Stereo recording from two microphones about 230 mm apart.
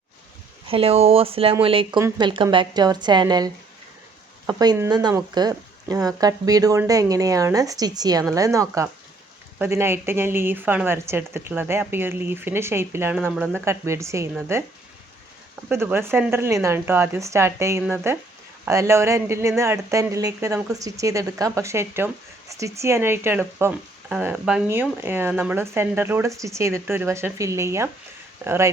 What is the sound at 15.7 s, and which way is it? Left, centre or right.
Speech, centre.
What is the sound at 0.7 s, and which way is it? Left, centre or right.
A woman's voice, right.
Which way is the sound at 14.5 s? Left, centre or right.
Centre.